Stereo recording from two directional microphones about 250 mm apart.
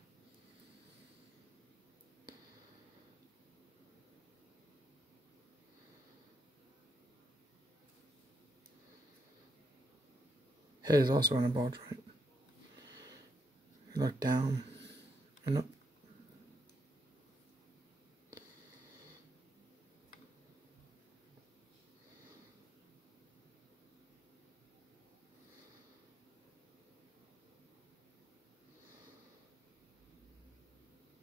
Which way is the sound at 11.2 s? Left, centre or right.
Centre.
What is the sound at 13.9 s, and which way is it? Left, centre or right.
Speech, centre.